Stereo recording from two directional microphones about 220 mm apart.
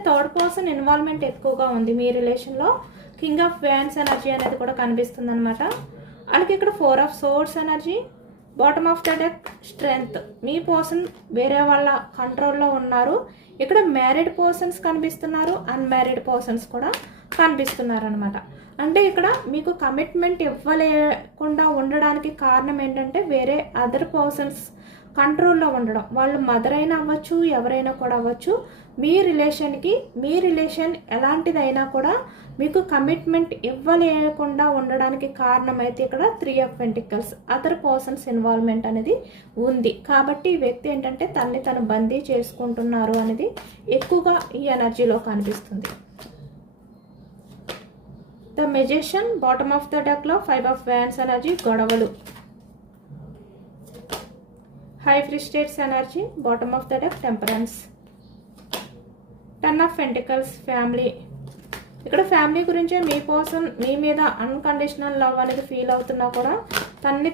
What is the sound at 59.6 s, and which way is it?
Speech, 55° right (ahead or behind).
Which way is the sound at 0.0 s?
55° right (ahead or behind).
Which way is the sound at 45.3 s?
55° right (ahead or behind).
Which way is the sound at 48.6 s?
55° right (ahead or behind).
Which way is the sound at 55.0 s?
55° right (ahead or behind).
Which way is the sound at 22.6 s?
55° right (ahead or behind).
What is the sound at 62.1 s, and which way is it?
A woman's voice, 55° right (ahead or behind).